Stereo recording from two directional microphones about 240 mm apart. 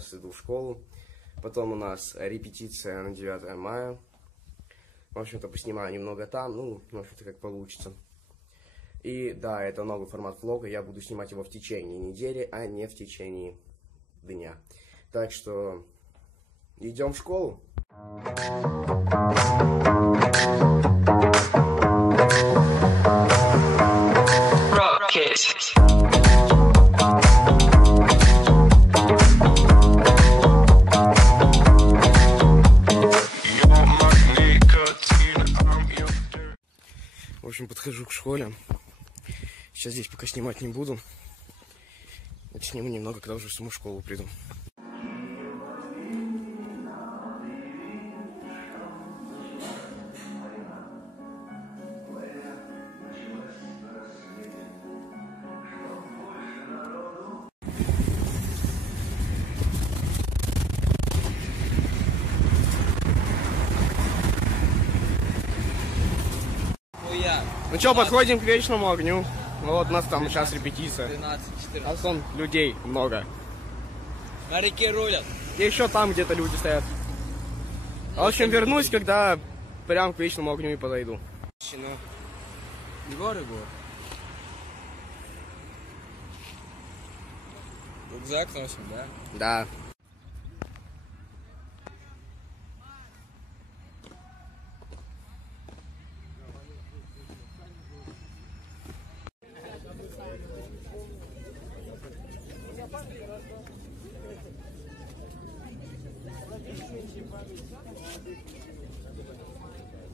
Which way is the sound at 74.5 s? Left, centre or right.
Right.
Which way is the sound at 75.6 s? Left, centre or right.
Centre.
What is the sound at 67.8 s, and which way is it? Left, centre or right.
Speech, centre.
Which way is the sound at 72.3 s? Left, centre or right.
Centre.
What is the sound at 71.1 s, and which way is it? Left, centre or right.
Speech, right.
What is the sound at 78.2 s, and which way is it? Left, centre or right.
Speech, centre.